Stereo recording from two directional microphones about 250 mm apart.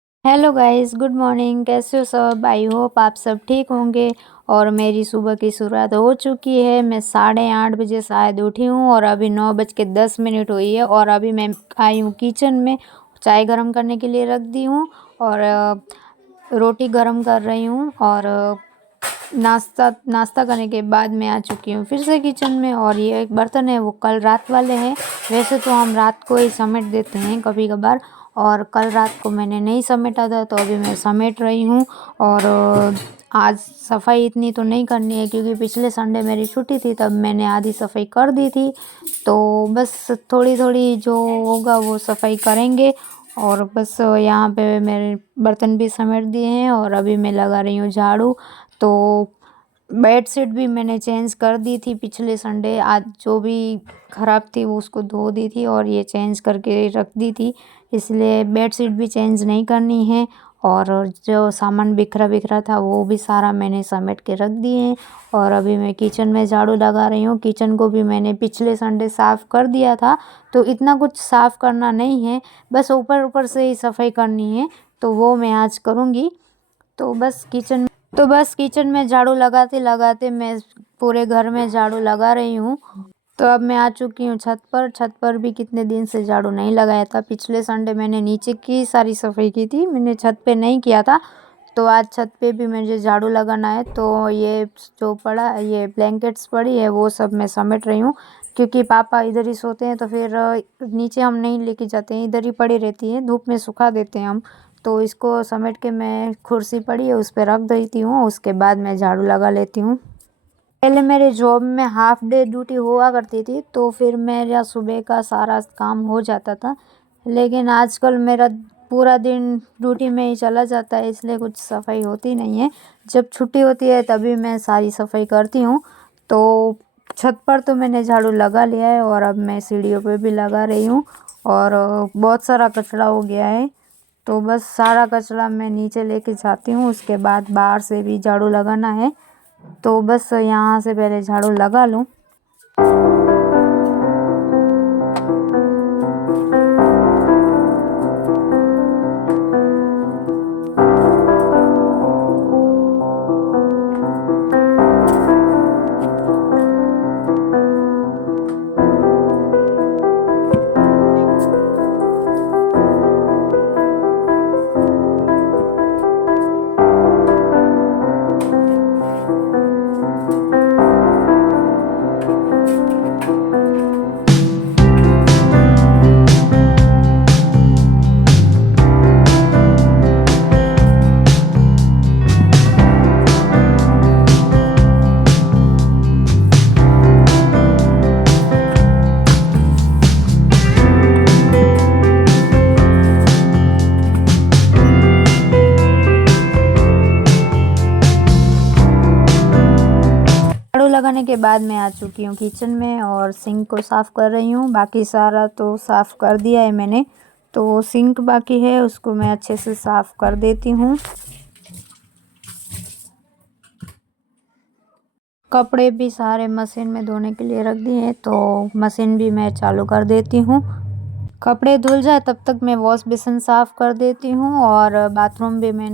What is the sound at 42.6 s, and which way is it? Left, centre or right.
Speech, right.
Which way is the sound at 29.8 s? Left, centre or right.
Centre.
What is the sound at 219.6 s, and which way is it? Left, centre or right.
Speech, centre.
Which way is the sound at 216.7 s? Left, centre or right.
Centre.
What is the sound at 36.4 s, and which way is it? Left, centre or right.
Speech, centre.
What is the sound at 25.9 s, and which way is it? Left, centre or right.
Speech, right.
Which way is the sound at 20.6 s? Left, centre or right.
Right.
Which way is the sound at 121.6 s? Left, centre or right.
Centre.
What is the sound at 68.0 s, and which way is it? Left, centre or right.
A woman's voice, centre.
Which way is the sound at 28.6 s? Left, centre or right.
Centre.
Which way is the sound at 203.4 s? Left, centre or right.
Centre.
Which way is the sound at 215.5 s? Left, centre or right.
Right.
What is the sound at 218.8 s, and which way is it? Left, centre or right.
A woman's voice, centre.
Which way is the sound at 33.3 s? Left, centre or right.
Right.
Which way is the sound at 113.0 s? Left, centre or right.
Centre.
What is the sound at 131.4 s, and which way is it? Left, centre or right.
Speech, centre.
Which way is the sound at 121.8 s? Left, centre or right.
Centre.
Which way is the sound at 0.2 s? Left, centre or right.
Right.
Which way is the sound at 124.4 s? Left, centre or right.
Centre.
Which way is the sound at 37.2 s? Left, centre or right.
Centre.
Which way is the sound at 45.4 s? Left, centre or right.
Right.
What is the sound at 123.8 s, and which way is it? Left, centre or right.
Speech, centre.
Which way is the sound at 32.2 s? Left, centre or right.
Right.